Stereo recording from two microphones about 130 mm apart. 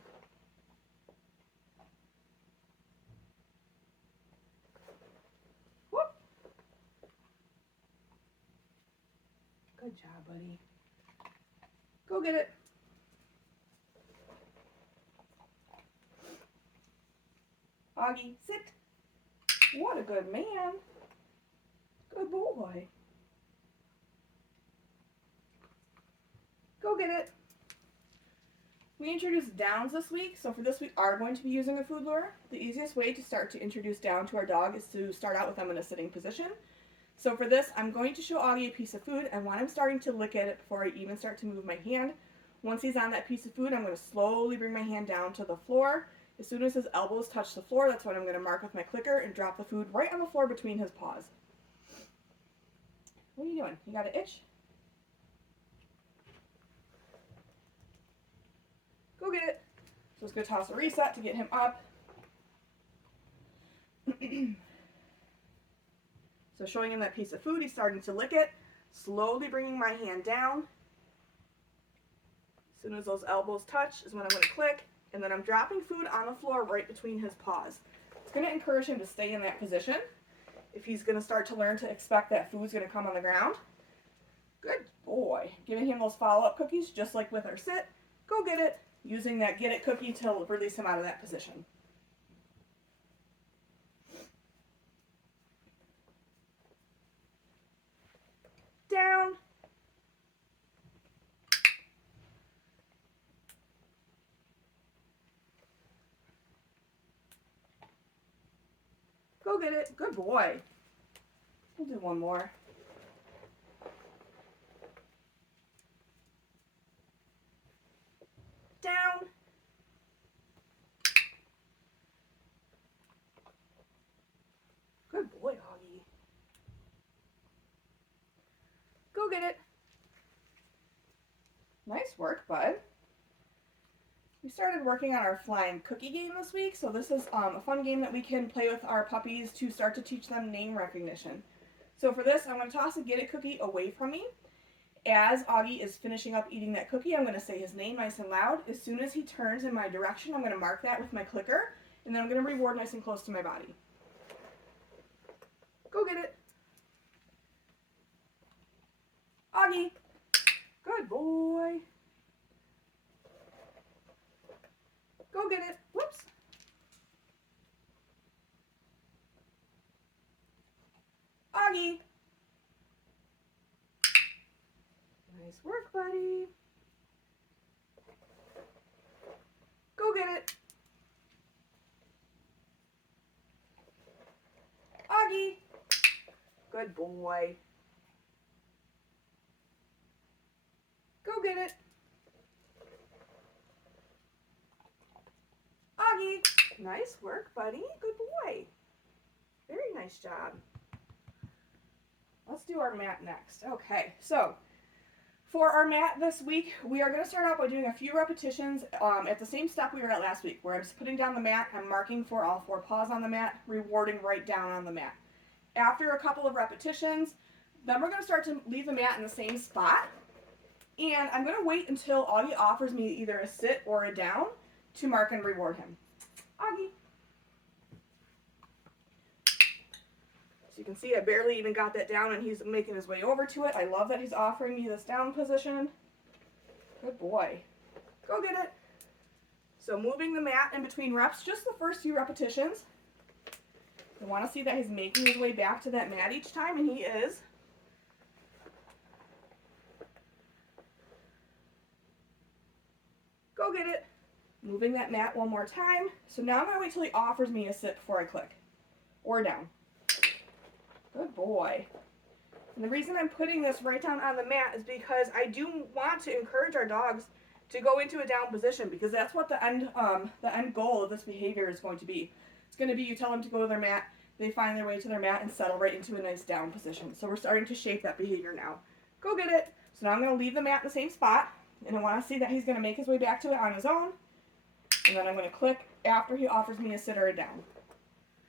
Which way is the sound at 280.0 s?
40° left (ahead or behind).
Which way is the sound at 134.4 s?
45° left (ahead or behind).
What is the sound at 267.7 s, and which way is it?
Speech, 5° left (ahead or behind).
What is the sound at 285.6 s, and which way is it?
Speech, 40° left (ahead or behind).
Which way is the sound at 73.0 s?
15° left (ahead or behind).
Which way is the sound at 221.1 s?
35° left (ahead or behind).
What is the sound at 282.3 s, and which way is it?
Speech, 40° left (ahead or behind).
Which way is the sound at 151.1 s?
45° left (ahead or behind).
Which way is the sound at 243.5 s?
20° left (ahead or behind).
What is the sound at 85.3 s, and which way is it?
Speech, 35° left (ahead or behind).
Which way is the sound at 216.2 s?
40° left (ahead or behind).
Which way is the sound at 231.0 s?
10° left (ahead or behind).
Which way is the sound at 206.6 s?
40° left (ahead or behind).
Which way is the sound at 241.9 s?
40° left (ahead or behind).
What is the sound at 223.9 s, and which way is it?
Speech, 35° left (ahead or behind).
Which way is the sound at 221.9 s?
40° left (ahead or behind).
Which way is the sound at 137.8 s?
45° left (ahead or behind).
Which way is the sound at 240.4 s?
15° left (ahead or behind).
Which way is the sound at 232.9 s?
30° left (ahead or behind).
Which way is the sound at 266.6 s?
30° right (ahead or behind).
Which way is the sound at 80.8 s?
15° left (ahead or behind).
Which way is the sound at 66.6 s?
35° left (ahead or behind).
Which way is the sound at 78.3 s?
40° left (ahead or behind).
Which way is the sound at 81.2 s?
30° left (ahead or behind).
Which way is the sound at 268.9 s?
40° left (ahead or behind).